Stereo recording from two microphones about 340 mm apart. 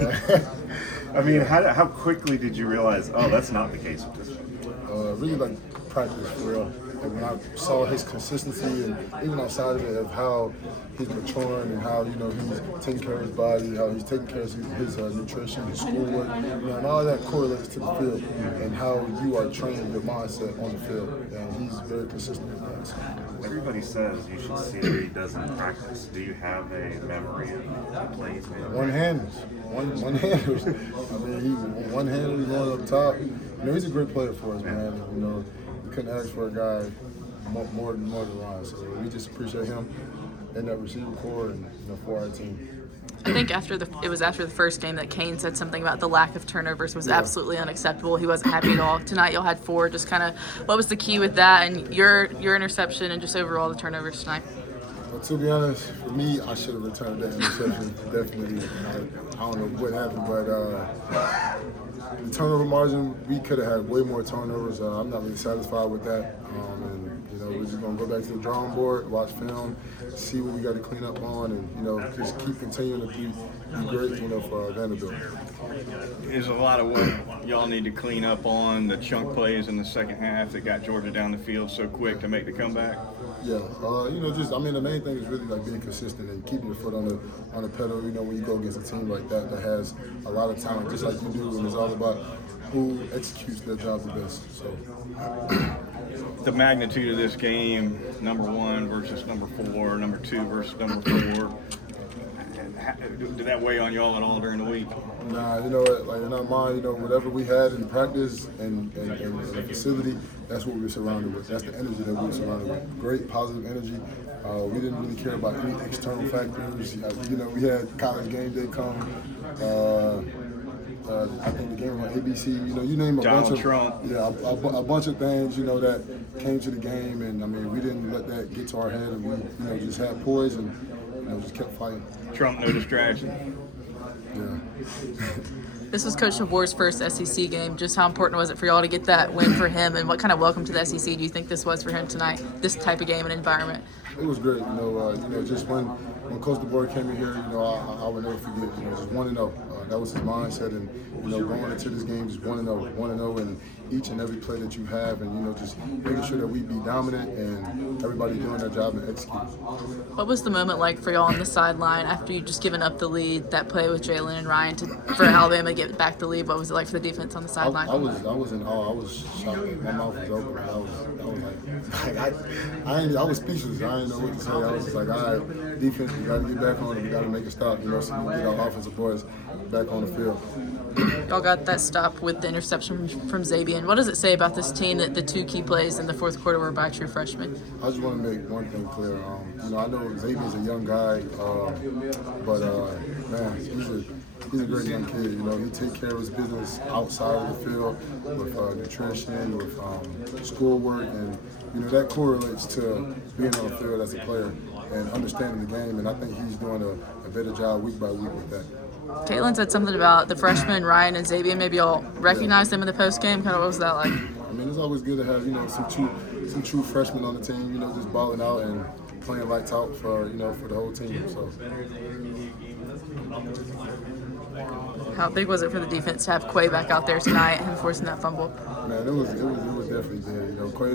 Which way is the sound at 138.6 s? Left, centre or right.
Centre.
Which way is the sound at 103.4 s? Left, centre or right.
Left.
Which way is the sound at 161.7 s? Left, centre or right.
Centre.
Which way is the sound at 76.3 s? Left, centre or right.
Left.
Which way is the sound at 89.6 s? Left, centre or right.
Centre.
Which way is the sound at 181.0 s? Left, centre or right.
Centre.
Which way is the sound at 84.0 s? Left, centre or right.
Centre.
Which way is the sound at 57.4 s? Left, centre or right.
Centre.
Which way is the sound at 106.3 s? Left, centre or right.
Centre.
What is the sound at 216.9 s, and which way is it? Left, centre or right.
Speech, centre.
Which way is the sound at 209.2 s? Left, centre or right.
Centre.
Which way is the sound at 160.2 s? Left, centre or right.
Centre.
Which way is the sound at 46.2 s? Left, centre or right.
Centre.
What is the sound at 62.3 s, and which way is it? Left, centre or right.
Speech, centre.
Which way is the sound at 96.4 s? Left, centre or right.
Left.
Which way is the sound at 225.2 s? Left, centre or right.
Centre.